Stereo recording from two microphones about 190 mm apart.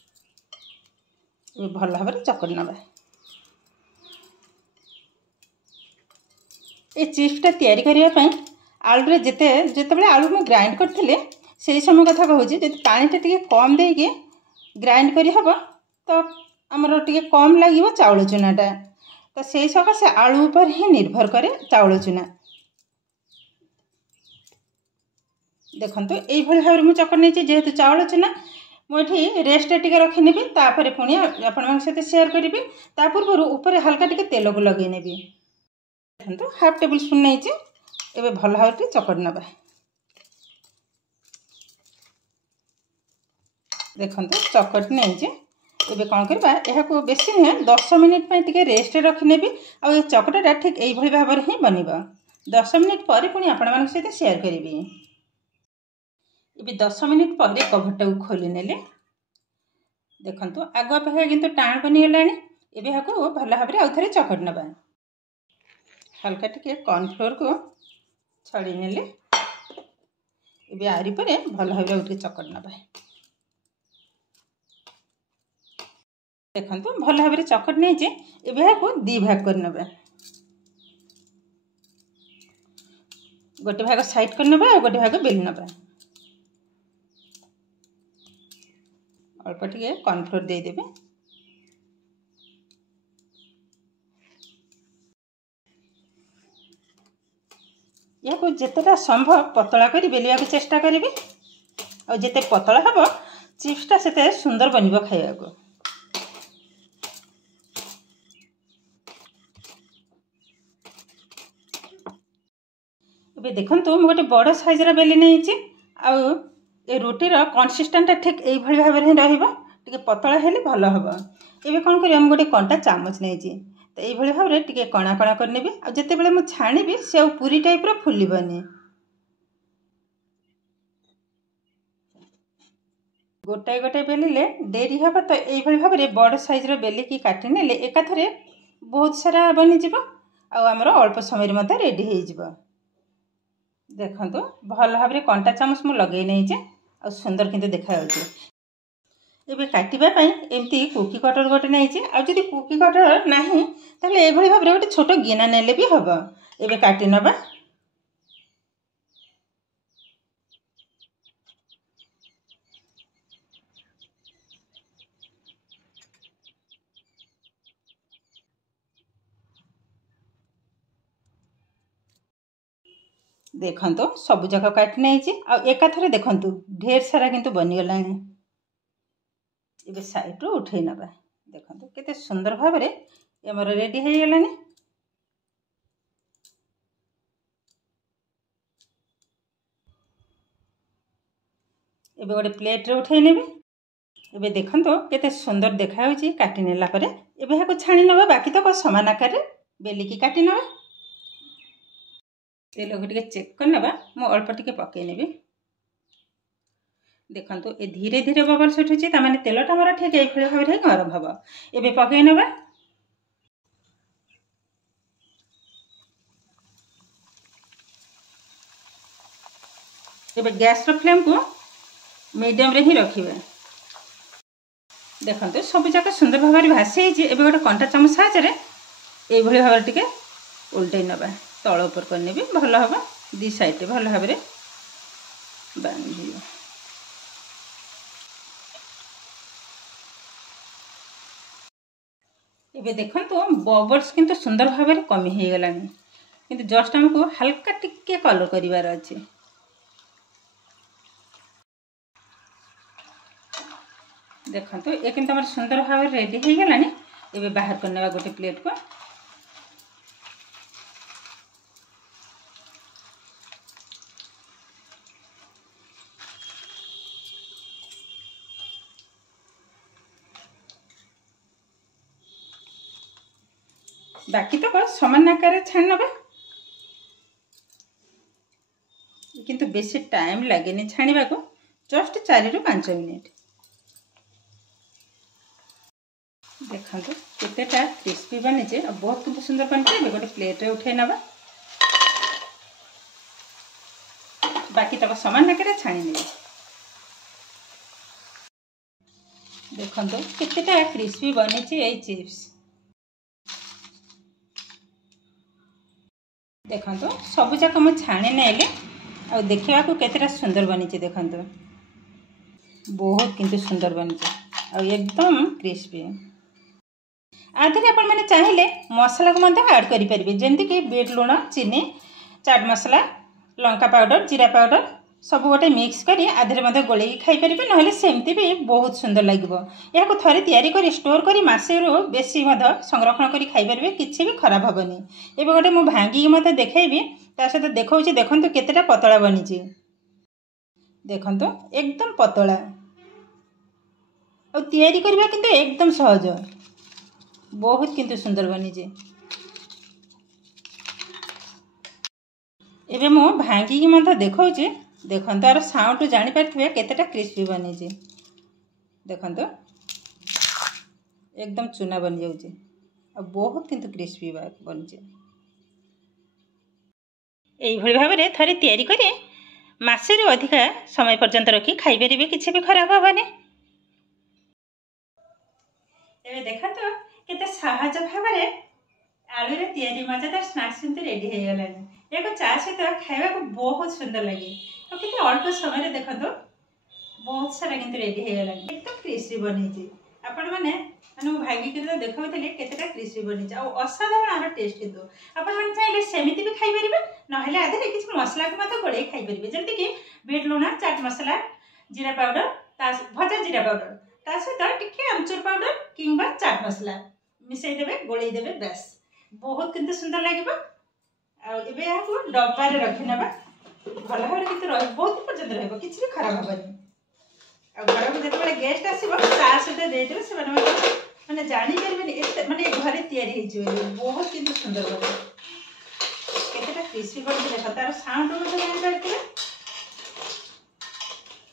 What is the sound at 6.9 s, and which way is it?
Speech, 45° right (ahead or behind).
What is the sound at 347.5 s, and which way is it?
A woman's voice, 40° right (ahead or behind).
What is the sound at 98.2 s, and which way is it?
Speech, 40° right (ahead or behind).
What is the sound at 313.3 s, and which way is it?
A woman's voice, 35° right (ahead or behind).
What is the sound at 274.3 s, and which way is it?
Speech, 60° right (ahead or behind).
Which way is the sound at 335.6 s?
40° right (ahead or behind).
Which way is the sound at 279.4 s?
60° right (ahead or behind).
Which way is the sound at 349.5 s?
15° left (ahead or behind).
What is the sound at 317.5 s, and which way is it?
A woman's voice, 45° right (ahead or behind).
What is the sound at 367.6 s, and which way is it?
A woman's voice, 10° left (ahead or behind).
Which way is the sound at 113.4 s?
40° right (ahead or behind).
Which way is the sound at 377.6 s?
5° right (ahead or behind).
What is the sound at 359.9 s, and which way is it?
Crunch, 15° left (ahead or behind).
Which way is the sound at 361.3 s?
40° right (ahead or behind).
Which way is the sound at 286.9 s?
45° right (ahead or behind).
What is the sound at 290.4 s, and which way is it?
Speech, 60° right (ahead or behind).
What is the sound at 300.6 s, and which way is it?
A woman's voice, 45° right (ahead or behind).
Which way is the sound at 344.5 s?
40° right (ahead or behind).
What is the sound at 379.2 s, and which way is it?
A woman's voice, 5° right (ahead or behind).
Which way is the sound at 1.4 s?
45° right (ahead or behind).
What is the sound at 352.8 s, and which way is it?
A woman's voice, 45° right (ahead or behind).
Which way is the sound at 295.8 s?
60° right (ahead or behind).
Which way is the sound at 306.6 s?
45° right (ahead or behind).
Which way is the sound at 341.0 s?
35° right (ahead or behind).